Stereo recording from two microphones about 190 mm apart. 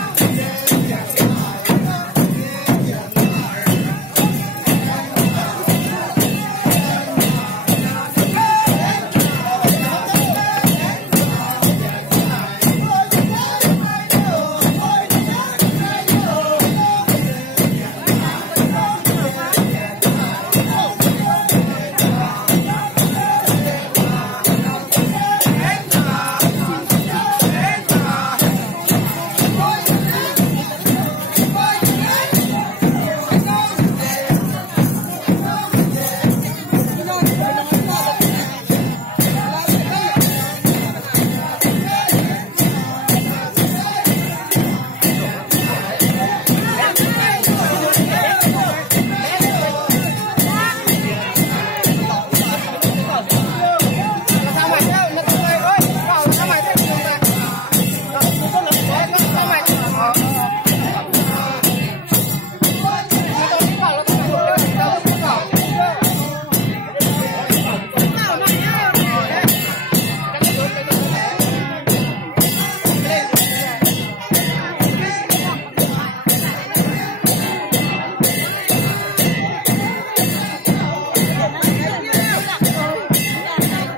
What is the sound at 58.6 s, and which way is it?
Music, 40° left (ahead or behind).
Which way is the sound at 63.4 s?
35° left (ahead or behind).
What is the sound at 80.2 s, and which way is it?
Music, 55° left (ahead or behind).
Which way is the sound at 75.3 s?
55° left (ahead or behind).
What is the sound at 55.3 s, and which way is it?
Music, 35° left (ahead or behind).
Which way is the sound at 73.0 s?
50° left (ahead or behind).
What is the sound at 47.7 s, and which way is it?
Music, 50° left (ahead or behind).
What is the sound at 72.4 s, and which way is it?
Music, 40° left (ahead or behind).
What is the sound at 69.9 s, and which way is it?
Music, 35° left (ahead or behind).